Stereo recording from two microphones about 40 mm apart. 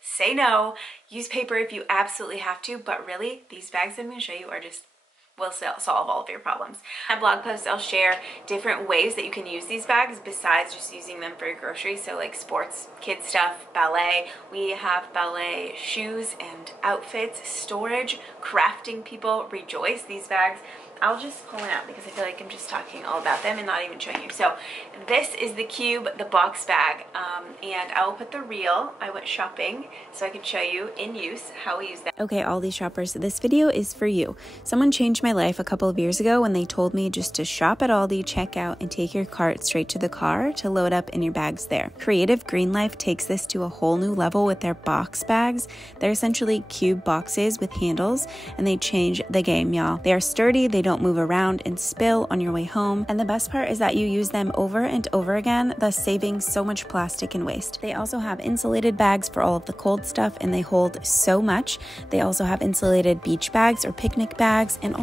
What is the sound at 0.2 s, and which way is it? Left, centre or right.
A woman's voice, centre.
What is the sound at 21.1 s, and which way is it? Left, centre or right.
A woman's voice, right.